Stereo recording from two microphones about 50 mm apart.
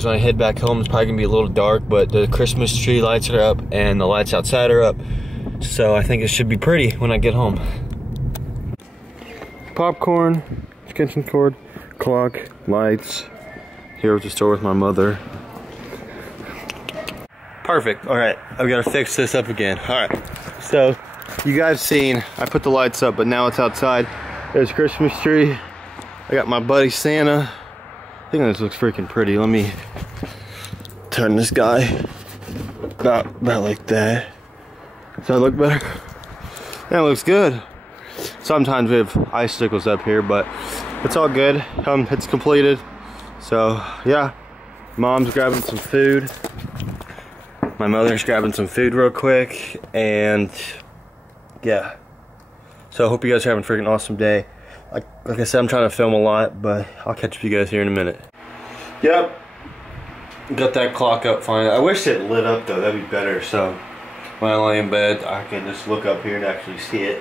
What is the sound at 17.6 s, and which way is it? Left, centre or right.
Speech, centre.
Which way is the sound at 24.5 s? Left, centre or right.
Right.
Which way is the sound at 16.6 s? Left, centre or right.
Centre.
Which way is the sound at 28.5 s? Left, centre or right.
Centre.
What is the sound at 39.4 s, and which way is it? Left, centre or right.
Speech, centre.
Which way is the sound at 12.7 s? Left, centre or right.
Centre.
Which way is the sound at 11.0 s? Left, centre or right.
Centre.